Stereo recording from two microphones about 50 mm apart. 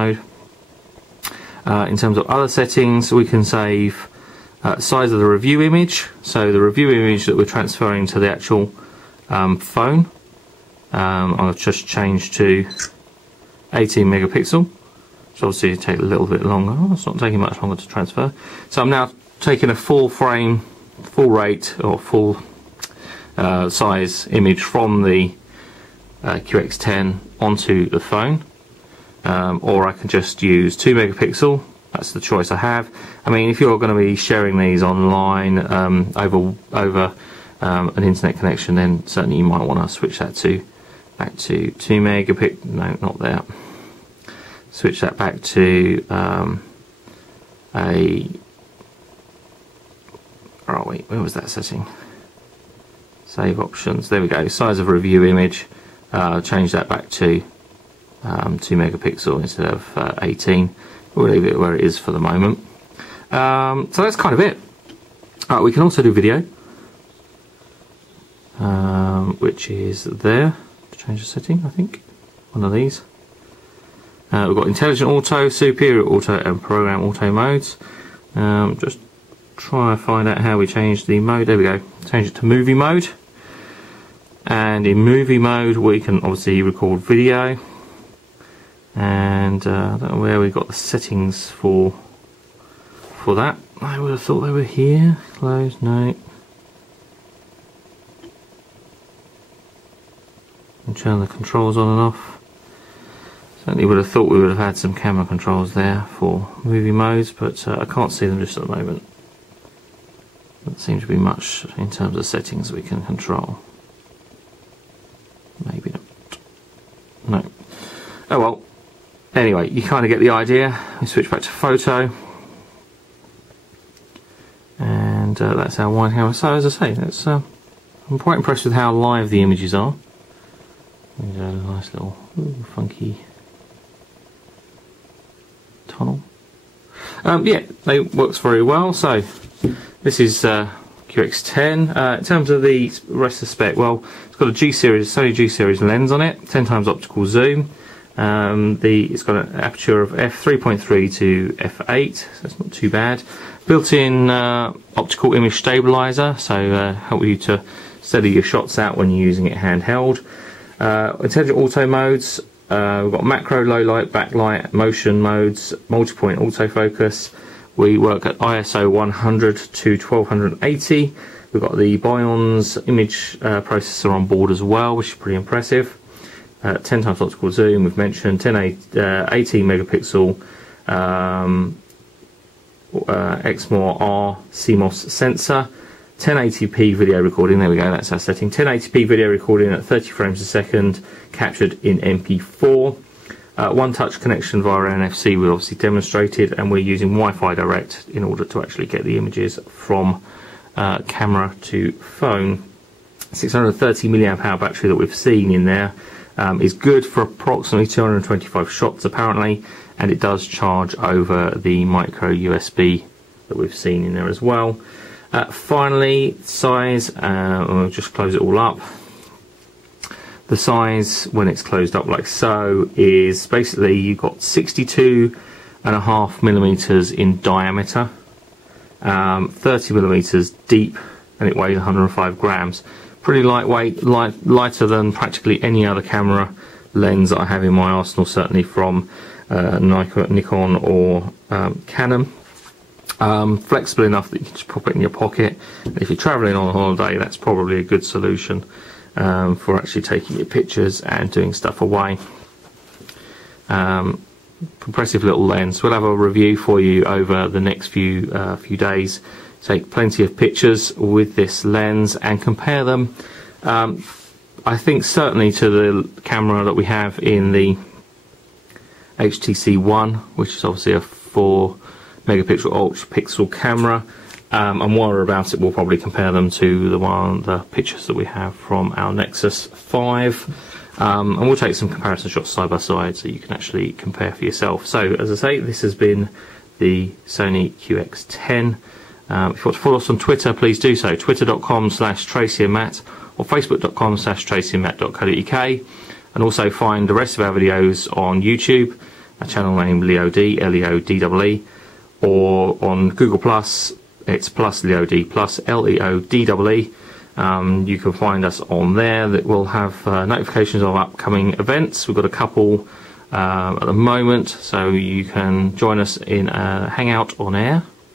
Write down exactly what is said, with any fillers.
Uh, in terms of other settings, we can save uh, size of the review image, so the review image that we're transferring to the actual um, phone. Um, I'll just change to eighteen megapixel, which obviously take a little bit longer. Oh, it's not taking much longer to transfer. So I'm now taking a full frame, full rate or full uh, size image from the uh, Q X ten onto the phone. Um, or I can just use two megapixel, that's the choice I have. I mean, if you're going to be sharing these online um, over over um, an internet connection, then certainly you might want to switch that to back to two megapixel. No, not there. Switch that back to um, a. Where are we? Where was that setting? Save options. There we go. Size of review image. Uh, change that back to Um, two megapixel instead of uh, eighteen. We'll leave it where it is for the moment. Um, so that's kind of it. Uh, we can also do video, um, which is there. Change the setting, I think. One of these. Uh, we've got intelligent auto, superior auto, and program auto modes. Um, just try to find out how we change the mode. There we go. Change it to movie mode. And in movie mode, we can obviously record video. And uh, I don't know where we got the settings for for that. I would have thought they were here. Close, no. And turn the controls on and off. Certainly would have thought we would have had some camera controls there for movie modes, but uh, I can't see them just at the moment. Doesn't seem to be much in terms of settings we can control. Maybe not. No. Oh well. Anyway, you kind of get the idea. We switch back to photo, and uh, that's our wide camera. So as I say, that's, uh, I'm quite impressed with how live the images are. There's a nice little ooh, funky tunnel. Um, yeah, it works very well. So this is uh, Q X ten. Uh, in terms of the rest of the spec, well, it's got a G series, Sony G series lens on it, ten times optical zoom. Um, the it's got an aperture of f three point three to f eight, so that's not too bad. Built-in uh, optical image stabilizer, so uh, help you to steady your shots out when you're using it handheld. Uh, intelligent auto modes. Uh, we've got macro, low light, backlight, motion modes, multi-point autofocus. We work at I S O one hundred to twelve eighty. We've got the Bionz image uh, processor on board as well, which is pretty impressive. uh, ten times optical zoom, we've mentioned, ten, uh, eighteen megapixel um, uh, Exmor R C M O S sensor, ten eighty p video recording, there we go, that's our setting, ten eighty p video recording at thirty frames a second, captured in M P four, uh, one touch connection via N F C we obviously demonstrated, and we're using Wi-Fi direct in order to actually get the images from uh, camera to phone. six hundred thirty milliamp hour battery that we've seen in there um, is good for approximately two hundred twenty-five shots apparently, and it does charge over the micro U S B that we've seen in there as well. Uh, finally, size, uh, I'll just close it all up. The size, when it's closed up like so, is basically you've got sixty-two and a half millimeters in diameter, um, thirty millimeters deep, and it weighs one hundred five grams. Pretty lightweight, light, lighter than practically any other camera lens that I have in my arsenal, certainly from uh, Nikon or um, Canon. Um, flexible enough that you can just pop it in your pocket. And if you're travelling on a holiday, that's probably a good solution um, for actually taking your pictures and doing stuff away. Um, impressive little lens. We'll have a review for you over the next few uh, few days. Take plenty of pictures with this lens and compare them. Um, I think certainly to the camera that we have in the H T C One, which is obviously a four megapixel ultra pixel camera, um, and while we're about it, we'll probably compare them to the one the pictures that we have from our Nexus five, um, and we'll take some comparison shots side by side so you can actually compare for yourself. So as I say, this has been the Sony Q X ten. Um, if you want to follow us on Twitter, please do so, twitter dot com slash Tracy and Matt or facebook dot com slash Tracy and Matt dot co dot U K, and also find the rest of our videos on YouTube, a channel named Leod, L E O D E E, or on Google Plus, it's plus Leod, plus L E O D E E. Um, you can find us on there. That will have uh, notifications of upcoming events. We've got a couple uh, at the moment, so you can join us in a Hangout on Air,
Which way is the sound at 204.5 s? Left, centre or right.
Right.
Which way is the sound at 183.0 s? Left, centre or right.
Right.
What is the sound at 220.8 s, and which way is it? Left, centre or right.
Speech, right.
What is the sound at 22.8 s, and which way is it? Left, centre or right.
Speech, centre.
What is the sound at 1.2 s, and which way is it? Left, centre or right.
Speech, centre.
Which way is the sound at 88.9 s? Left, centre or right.
Centre.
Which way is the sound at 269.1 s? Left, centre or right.
Centre.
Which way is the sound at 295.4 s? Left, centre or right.
Centre.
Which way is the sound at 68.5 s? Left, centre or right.
Right.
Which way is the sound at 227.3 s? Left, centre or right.
Centre.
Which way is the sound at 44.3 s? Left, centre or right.
Centre.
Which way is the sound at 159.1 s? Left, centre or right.
Centre.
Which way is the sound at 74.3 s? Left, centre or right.
Centre.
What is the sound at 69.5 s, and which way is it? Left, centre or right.
Speech, centre.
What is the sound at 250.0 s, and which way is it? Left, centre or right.
Speech, centre.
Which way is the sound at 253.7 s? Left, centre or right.
Centre.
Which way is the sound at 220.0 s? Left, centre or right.
Right.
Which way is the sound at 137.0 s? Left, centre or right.
Centre.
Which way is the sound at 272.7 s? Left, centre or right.
Centre.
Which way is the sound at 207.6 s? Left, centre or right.
Right.